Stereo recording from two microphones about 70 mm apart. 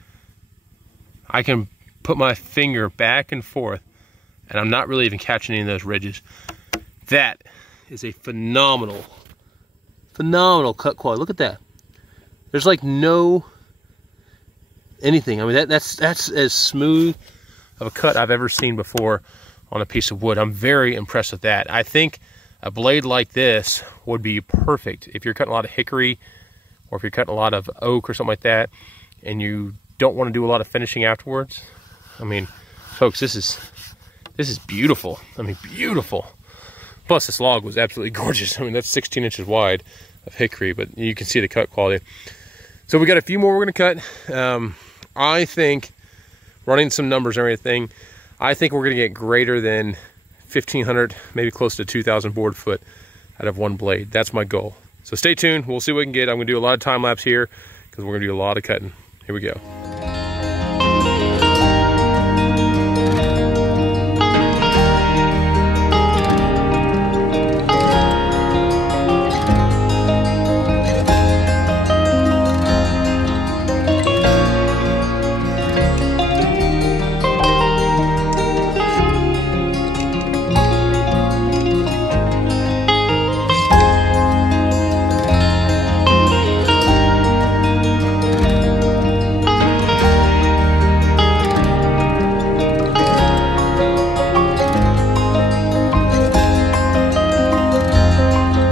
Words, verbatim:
I can put my finger back and forth, and I'm not really even catching any of those ridges. That is a phenomenal, phenomenal cut quality. Look at that. There's like no anything. I mean, that, that's that's as smooth of a cut I've ever seen before on a piece of wood. I'm very impressed with that. I think a blade like this would be perfect if you're cutting a lot of hickory, or if you're cutting a lot of oak or something like that, and you don't want to do a lot of finishing afterwards. I mean, folks, this is this is beautiful. I mean, beautiful. Plus, this log was absolutely gorgeous. I mean, that's sixteen inches wide of hickory, but you can see the cut quality. So we got a few more we're going to cut. Um, I think, running some numbers and everything, I think we're going to get greater than fifteen hundred, maybe close to two thousand board foot out of one blade. That's my goal. So stay tuned. We'll see what we can get. I'm going to do a lot of time lapse here because we're going to do a lot of cutting. Here we go.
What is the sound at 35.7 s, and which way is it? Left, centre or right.
Speech, centre.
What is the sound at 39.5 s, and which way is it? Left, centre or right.
Speech, centre.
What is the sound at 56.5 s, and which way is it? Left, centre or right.
Speech, left.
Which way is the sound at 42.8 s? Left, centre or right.
Left.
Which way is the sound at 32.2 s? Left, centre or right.
Centre.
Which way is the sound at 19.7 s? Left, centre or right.
Centre.